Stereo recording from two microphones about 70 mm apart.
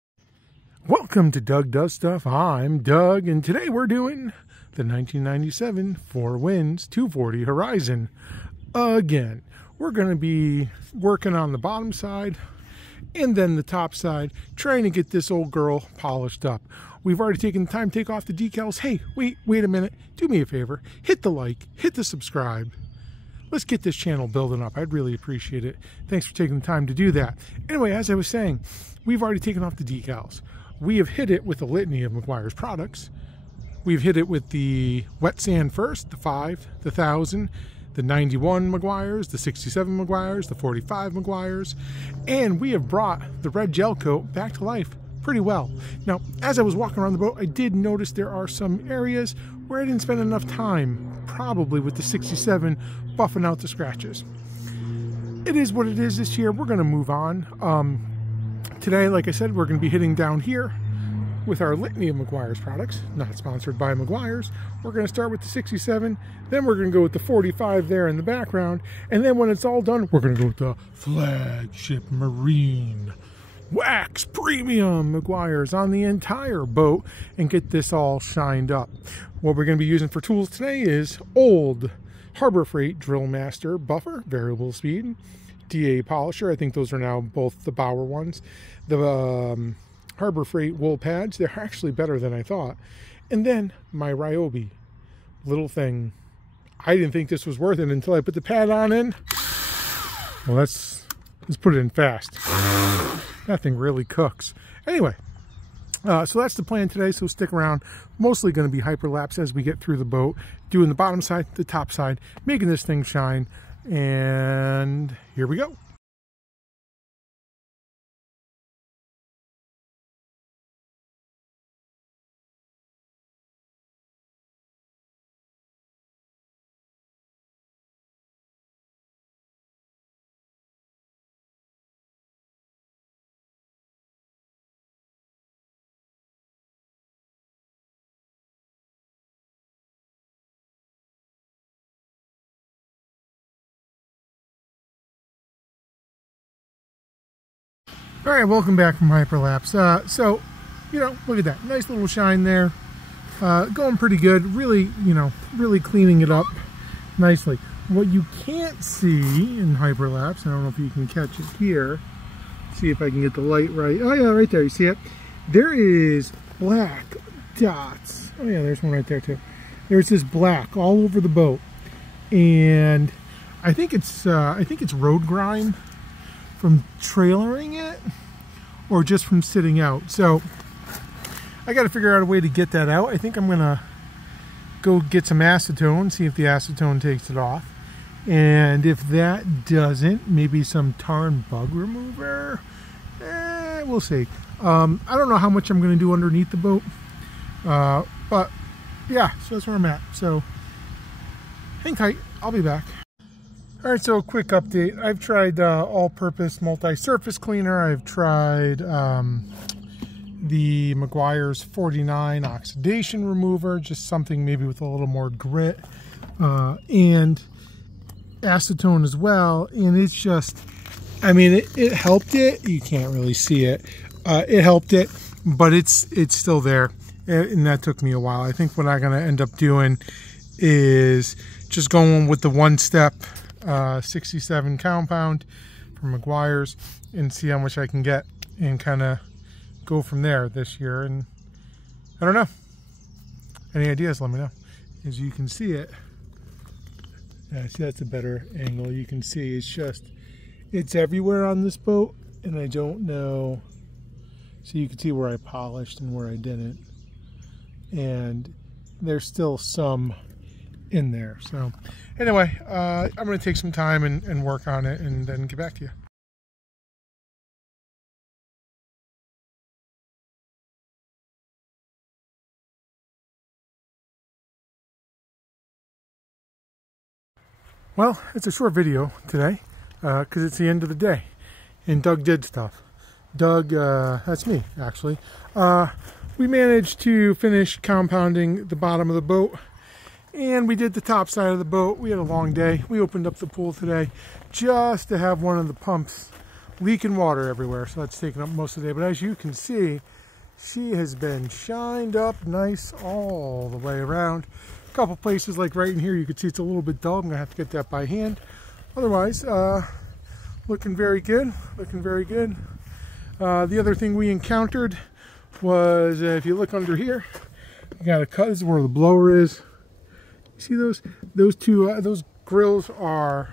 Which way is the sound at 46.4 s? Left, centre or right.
Centre.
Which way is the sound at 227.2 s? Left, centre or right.
Right.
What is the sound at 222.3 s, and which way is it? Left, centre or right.
Speech, right.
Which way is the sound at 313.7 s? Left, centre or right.
Centre.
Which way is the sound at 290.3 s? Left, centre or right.
Right.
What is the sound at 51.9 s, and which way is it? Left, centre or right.
Speech, centre.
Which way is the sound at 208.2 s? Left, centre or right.
Left.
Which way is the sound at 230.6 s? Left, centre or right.
Centre.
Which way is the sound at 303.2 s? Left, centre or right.
Centre.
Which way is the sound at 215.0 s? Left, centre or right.
Left.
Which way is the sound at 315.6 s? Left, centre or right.
Centre.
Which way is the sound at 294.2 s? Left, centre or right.
Centre.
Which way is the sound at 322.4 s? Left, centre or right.
Centre.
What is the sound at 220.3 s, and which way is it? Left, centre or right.
Speech, centre.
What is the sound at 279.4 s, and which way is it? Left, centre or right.
Speech, right.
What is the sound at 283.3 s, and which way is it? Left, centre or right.
Speech, right.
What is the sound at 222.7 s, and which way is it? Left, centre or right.
Speech, centre.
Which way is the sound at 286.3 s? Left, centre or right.
Centre.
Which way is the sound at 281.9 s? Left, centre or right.
Centre.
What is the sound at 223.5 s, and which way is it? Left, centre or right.
Speech, centre.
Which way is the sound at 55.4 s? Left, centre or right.
Right.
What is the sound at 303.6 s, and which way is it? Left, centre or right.
Speech, left.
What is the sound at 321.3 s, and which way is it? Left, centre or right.
Speech, left.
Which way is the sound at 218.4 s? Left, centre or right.
Left.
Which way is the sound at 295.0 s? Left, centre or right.
Right.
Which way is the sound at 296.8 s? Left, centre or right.
Centre.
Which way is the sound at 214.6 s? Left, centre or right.
Left.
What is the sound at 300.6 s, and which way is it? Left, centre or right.
Speech, left.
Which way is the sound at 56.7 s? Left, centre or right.
Right.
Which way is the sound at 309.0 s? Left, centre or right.
Left.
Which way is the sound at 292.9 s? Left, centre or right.
Centre.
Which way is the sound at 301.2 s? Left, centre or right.
Left.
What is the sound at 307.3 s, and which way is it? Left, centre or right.
Speech, centre.